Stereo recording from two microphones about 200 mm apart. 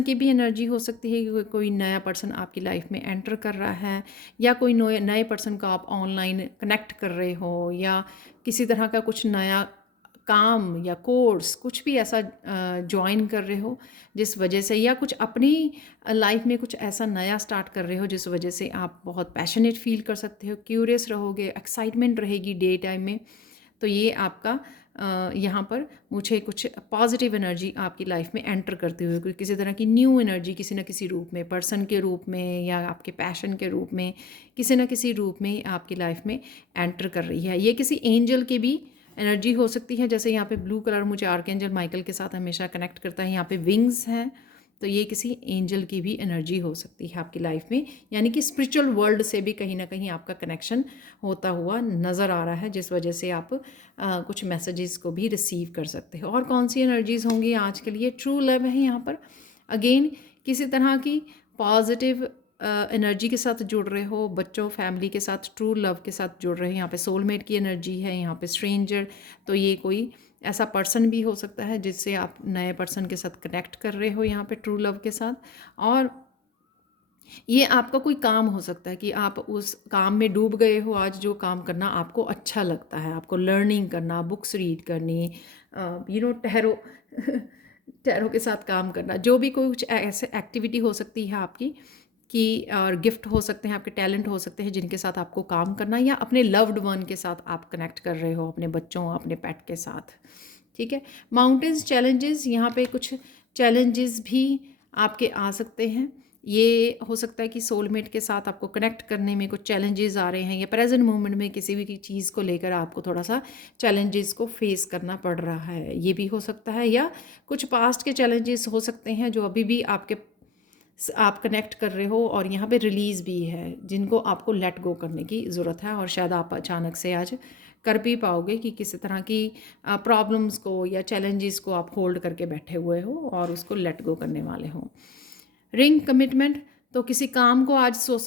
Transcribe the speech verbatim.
की भी एनर्जी हो सकती है कि कोई नया पर्सन आपकी लाइफ में एंटर कर रहा है, या कोई नए पर्सन का आप ऑनलाइन कनेक्ट कर रहे हो, या किसी तरह का कुछ नया काम या कोर्स कुछ भी ऐसा ज्वाइन कर रहे हो जिस वजह से, या कुछ अपनी लाइफ में कुछ ऐसा नया स्टार्ट कर रहे हो जिस वजह से आप बहुत पैशनेट फील कर सकते हो, क्यूरियस रहोगे, एक्साइटमेंट रहेगी डे टाइम में। तो ये आपका यहाँ पर मुझे कुछ पॉजिटिव एनर्जी आपकी लाइफ में एंटर करती हुई, किसी तरह की न्यू एनर्जी किसी न किसी रूप में, पर्सन के रूप में या आपके पैशन के रूप में, किसी न किसी रूप में आपकी लाइफ में एंटर कर रही है। ये किसी एंजल के भी एनर्जी हो सकती है, जैसे यहाँ पे ब्लू कलर मुझे आर्कएंजल माइकल के साथ हमेशा कनेक्ट करता है, यहाँ पे विंग्स हैं, तो ये किसी एंजल की भी एनर्जी हो सकती है आपकी लाइफ में, यानी कि स्पिरिचुअल वर्ल्ड से भी कहीं ना कहीं आपका कनेक्शन होता हुआ नज़र आ रहा है, जिस वजह से आप आ, कुछ मैसेजेस को भी रिसीव कर सकते हो। और कौन सी एनर्जीज़ होंगी आज के लिए? ट्रू लव है यहाँ पर, अगेन किसी तरह की पॉजिटिव एनर्जी के साथ जुड़ रहे हो, बच्चों फैमिली के साथ ट्रू लव के साथ जुड़ रहे हैं। यहाँ पे सोलमेट की एनर्जी है, यहाँ पे स्ट्रेंजर, तो ये कोई ऐसा पर्सन भी हो सकता है जिससे आप नए पर्सन के साथ कनेक्ट कर रहे हो यहाँ पे ट्रू लव के साथ। और ये आपका कोई काम हो सकता है कि आप उस काम में डूब गए हो आज, जो काम करना आपको अच्छा लगता है, आपको लर्निंग करना, बुक्स रीड करनी, यू नो टैरो टैरो के साथ काम करना, जो भी कोई कुछ ऐसे एक्टिविटी हो सकती है आपकी कि और गिफ्ट हो सकते हैं, आपके टैलेंट हो सकते हैं जिनके साथ आपको काम करना, या अपने लव्ड वन के साथ आप कनेक्ट कर रहे हो, अपने बच्चों, अपने पेट के साथ। ठीक है, माउंटेन्स चैलेंजेस, यहाँ पे कुछ चैलेंजेस भी आपके आ सकते हैं। ये हो सकता है कि सोलमेट के साथ आपको कनेक्ट करने में कुछ चैलेंजेस आ रहे हैं, या प्रेजेंट मोमेंट में किसी भी चीज़ को लेकर आपको थोड़ा सा चैलेंजेस को फेस करना पड़ रहा है, ये भी हो सकता है। या कुछ पास्ट के चैलेंजेस हो सकते हैं जो अभी भी आपके आप कनेक्ट कर रहे हो, और यहाँ पे रिलीज़ भी है जिनको आपको लेट गो करने की ज़रूरत है, और शायद आप अचानक से आज कर भी पाओगे कि किसी तरह की प्रॉब्लम्स को या चैलेंजेस को आप होल्ड करके बैठे हुए हो और उसको लेट गो करने वाले हो। रिंग कमिटमेंट, तो किसी काम को आज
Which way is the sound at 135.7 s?
45° left (ahead or behind).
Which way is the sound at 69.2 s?
50° left (ahead or behind).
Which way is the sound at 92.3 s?
50° left (ahead or behind).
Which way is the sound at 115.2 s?
45° left (ahead or behind).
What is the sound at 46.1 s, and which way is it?
A woman's voice, 50° left (ahead or behind).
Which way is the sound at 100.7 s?
40° left (ahead or behind).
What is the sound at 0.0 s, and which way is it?
Speech, 45° left (ahead or behind).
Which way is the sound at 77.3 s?
50° left (ahead or behind).